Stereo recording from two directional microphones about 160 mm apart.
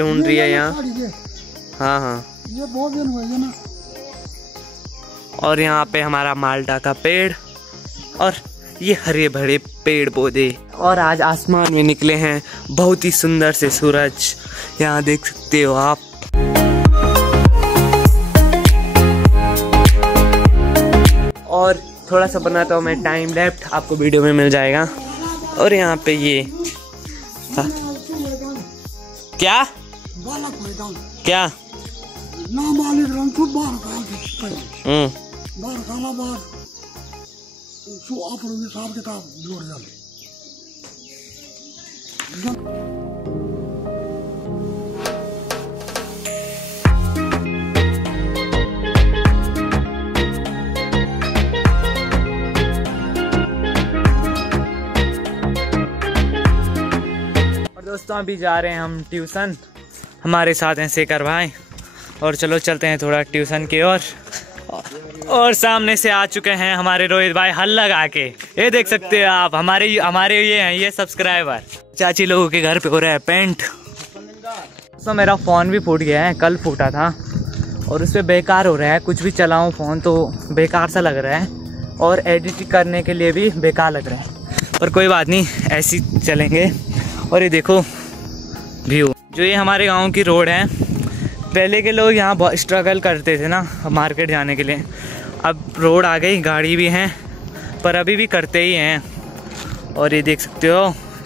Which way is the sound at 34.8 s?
Centre (ahead or behind).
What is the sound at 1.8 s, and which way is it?
Speech, centre (ahead or behind).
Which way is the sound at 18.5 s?
Centre (ahead or behind).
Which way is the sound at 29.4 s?
Centre (ahead or behind).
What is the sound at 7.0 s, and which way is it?
Speech, 10° right (ahead or behind).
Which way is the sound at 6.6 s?
10° left (ahead or behind).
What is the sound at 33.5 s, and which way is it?
Speech, 25° right (ahead or behind).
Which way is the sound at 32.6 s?
10° right (ahead or behind).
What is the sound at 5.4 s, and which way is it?
Speech, 10° right (ahead or behind).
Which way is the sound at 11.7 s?
35° right (ahead or behind).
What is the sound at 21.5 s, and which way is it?
Speech, 20° right (ahead or behind).